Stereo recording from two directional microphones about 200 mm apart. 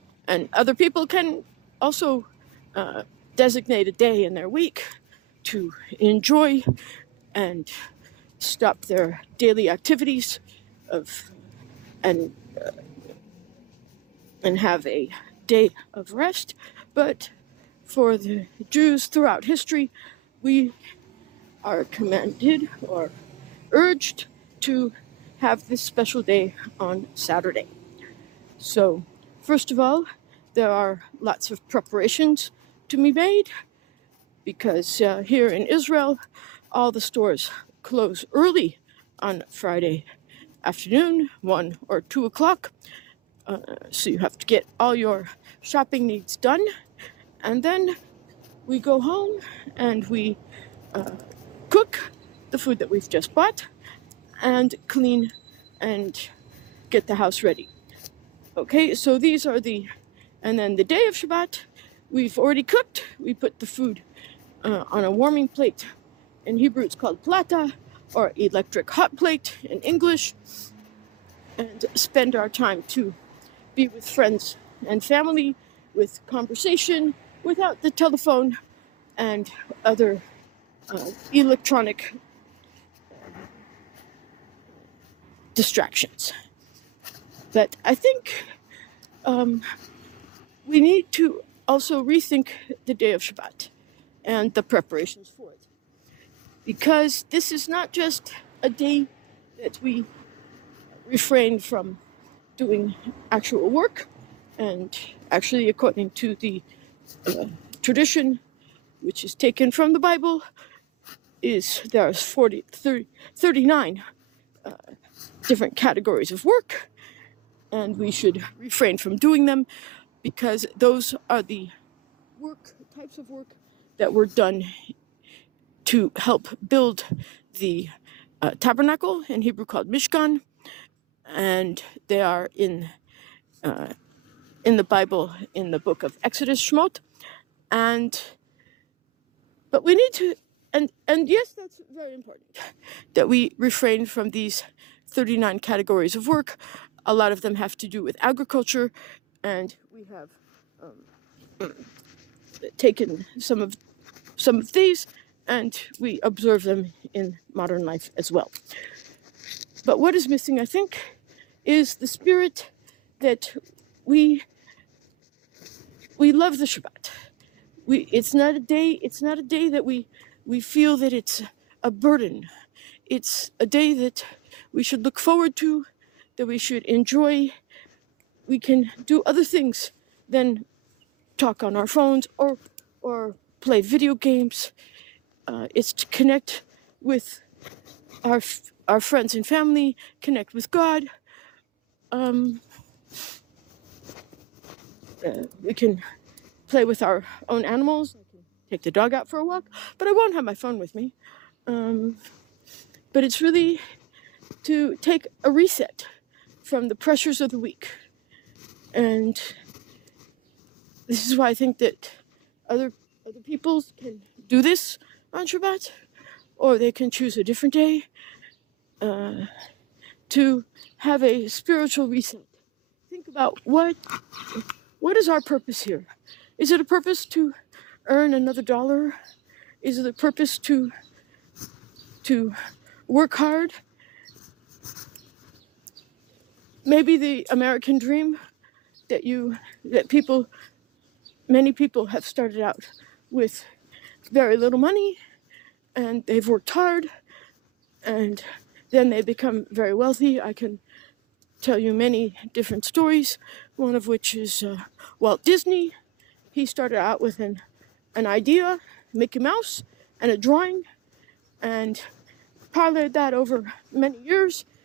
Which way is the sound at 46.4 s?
30° right (ahead or behind).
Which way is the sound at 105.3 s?
35° right (ahead or behind).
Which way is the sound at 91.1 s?
35° right (ahead or behind).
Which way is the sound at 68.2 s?
40° right (ahead or behind).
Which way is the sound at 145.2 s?
55° right (ahead or behind).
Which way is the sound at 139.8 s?
25° right (ahead or behind).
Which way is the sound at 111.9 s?
35° right (ahead or behind).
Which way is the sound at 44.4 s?
35° right (ahead or behind).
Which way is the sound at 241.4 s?
35° right (ahead or behind).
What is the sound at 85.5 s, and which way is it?
Speech, 35° right (ahead or behind).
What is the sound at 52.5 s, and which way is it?
Speech, 30° right (ahead or behind).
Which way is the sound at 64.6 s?
50° right (ahead or behind).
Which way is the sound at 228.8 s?
45° right (ahead or behind).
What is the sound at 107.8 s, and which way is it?
Speech, 35° right (ahead or behind).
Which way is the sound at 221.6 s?
25° right (ahead or behind).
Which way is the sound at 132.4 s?
30° right (ahead or behind).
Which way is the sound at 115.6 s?
30° right (ahead or behind).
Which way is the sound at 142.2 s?
35° right (ahead or behind).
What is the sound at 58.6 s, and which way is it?
Speech, 35° right (ahead or behind).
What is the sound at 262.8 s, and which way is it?
Speech, 30° right (ahead or behind).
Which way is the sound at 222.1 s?
10° right (ahead or behind).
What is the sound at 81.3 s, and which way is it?
Speech, 40° right (ahead or behind).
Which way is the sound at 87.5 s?
35° right (ahead or behind).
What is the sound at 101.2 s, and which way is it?
Speech, 35° right (ahead or behind).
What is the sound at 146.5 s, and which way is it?
A woman's voice, 35° right (ahead or behind).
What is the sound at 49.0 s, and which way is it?
Speech, 40° left (ahead or behind).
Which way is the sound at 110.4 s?
35° right (ahead or behind).